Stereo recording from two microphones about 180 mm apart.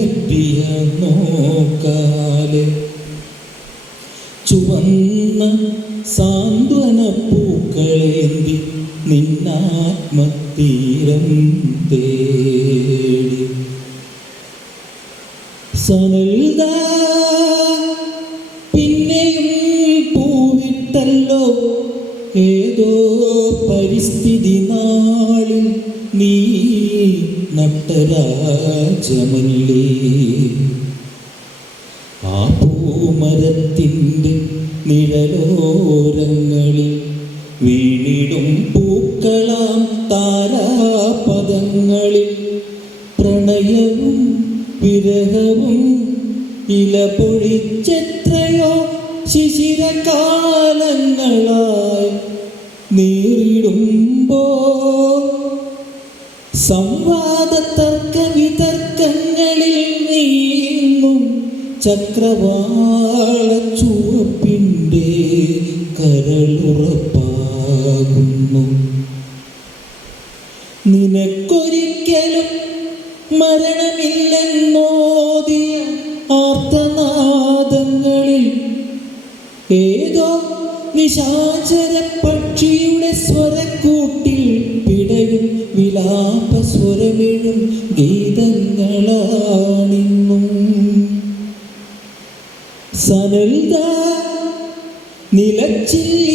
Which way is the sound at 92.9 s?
35° right (ahead or behind).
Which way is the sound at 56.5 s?
35° right (ahead or behind).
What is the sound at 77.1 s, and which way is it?
Music, 35° right (ahead or behind).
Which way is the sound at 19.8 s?
35° right (ahead or behind).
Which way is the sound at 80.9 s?
35° right (ahead or behind).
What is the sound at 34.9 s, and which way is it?
Music, 35° right (ahead or behind).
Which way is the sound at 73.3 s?
35° right (ahead or behind).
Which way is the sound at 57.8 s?
35° right (ahead or behind).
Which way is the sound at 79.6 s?
35° right (ahead or behind).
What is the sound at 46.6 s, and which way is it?
Music, 35° right (ahead or behind).